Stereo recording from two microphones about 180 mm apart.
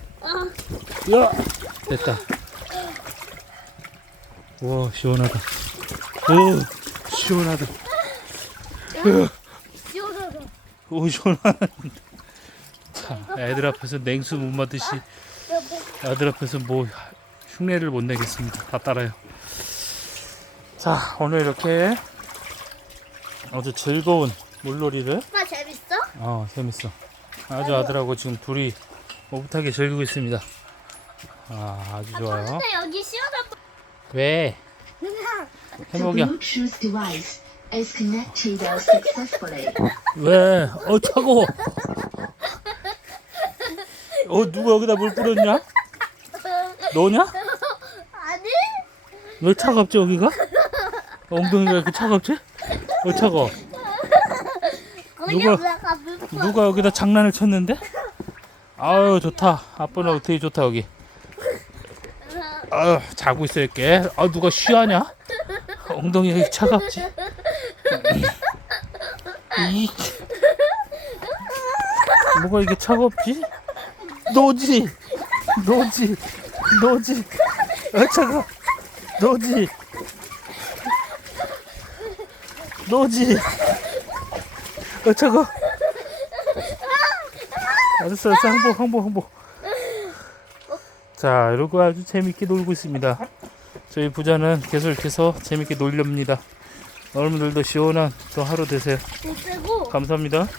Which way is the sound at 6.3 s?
40° right (ahead or behind).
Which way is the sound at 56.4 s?
Centre (ahead or behind).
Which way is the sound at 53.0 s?
20° right (ahead or behind).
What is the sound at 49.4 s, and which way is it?
Speech, 15° right (ahead or behind).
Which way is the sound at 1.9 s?
25° right (ahead or behind).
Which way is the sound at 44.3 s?
10° right (ahead or behind).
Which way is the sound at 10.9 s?
Centre (ahead or behind).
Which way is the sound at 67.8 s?
15° left (ahead or behind).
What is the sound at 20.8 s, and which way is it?
Speech, 20° right (ahead or behind).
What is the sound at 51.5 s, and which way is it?
Speech, 10° right (ahead or behind).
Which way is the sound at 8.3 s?
10° right (ahead or behind).